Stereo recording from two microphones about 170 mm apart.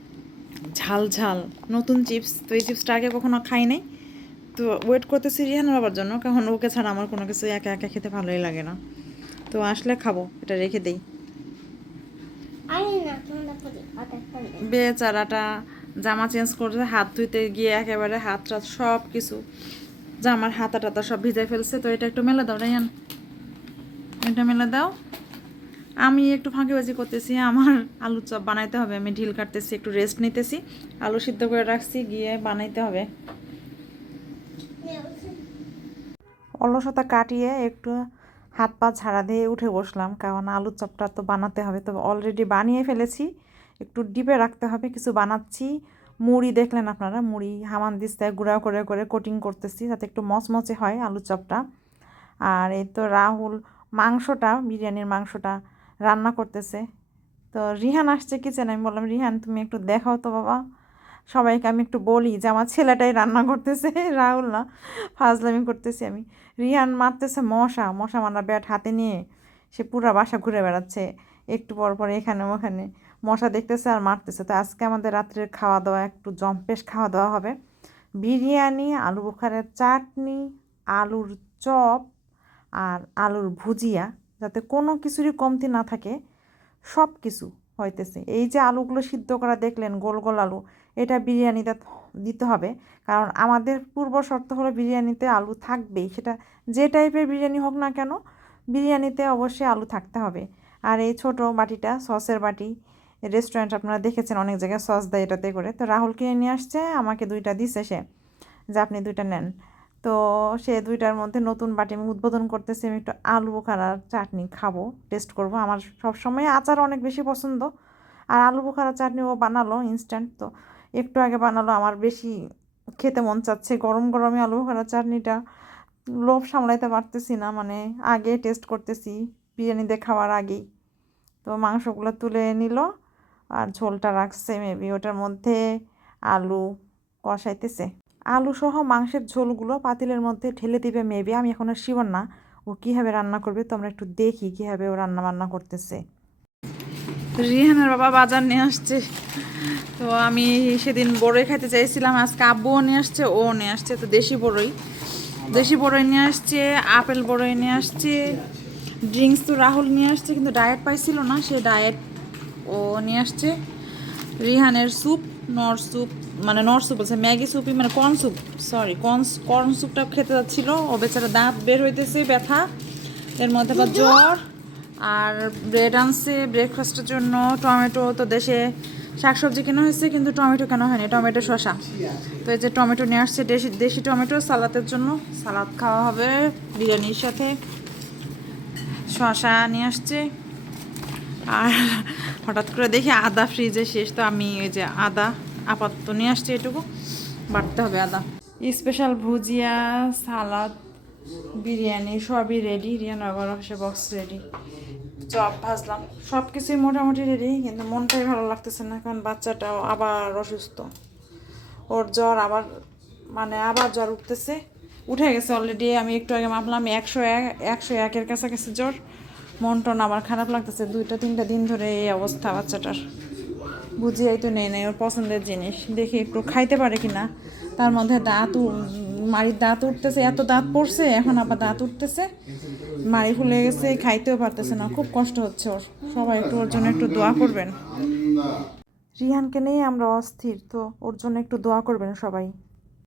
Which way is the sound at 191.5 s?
5° left (ahead or behind).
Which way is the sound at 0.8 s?
5° right (ahead or behind).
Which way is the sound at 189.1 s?
15° right (ahead or behind).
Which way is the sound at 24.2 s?
Centre (ahead or behind).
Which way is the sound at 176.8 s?
30° right (ahead or behind).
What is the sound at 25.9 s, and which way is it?
A woman's voice, centre (ahead or behind).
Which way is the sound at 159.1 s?
45° right (ahead or behind).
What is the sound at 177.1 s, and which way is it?
A woman's voice, 5° right (ahead or behind).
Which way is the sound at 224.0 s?
20° right (ahead or behind).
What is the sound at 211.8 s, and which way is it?
A woman's voice, 20° right (ahead or behind).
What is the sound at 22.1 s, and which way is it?
A woman's voice, 5° left (ahead or behind).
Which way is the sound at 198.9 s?
10° right (ahead or behind).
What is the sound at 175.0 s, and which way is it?
Speech, 20° right (ahead or behind).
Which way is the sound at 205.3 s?
Centre (ahead or behind).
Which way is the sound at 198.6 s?
5° right (ahead or behind).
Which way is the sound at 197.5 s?
20° right (ahead or behind).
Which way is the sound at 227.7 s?
25° right (ahead or behind).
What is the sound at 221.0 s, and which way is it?
A woman's voice, 20° right (ahead or behind).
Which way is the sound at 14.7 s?
5° right (ahead or behind).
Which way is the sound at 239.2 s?
20° right (ahead or behind).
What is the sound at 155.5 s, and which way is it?
Speech, 25° right (ahead or behind).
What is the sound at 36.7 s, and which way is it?
A woman's voice, 20° right (ahead or behind).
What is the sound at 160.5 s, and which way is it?
Speech, 20° right (ahead or behind).